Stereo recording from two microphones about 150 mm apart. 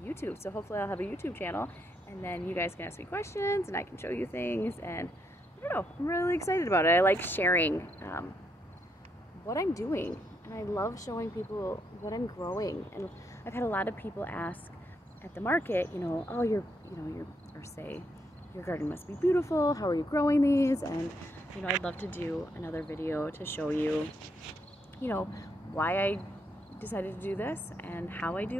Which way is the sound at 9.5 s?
20° left (ahead or behind).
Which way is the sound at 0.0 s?
15° left (ahead or behind).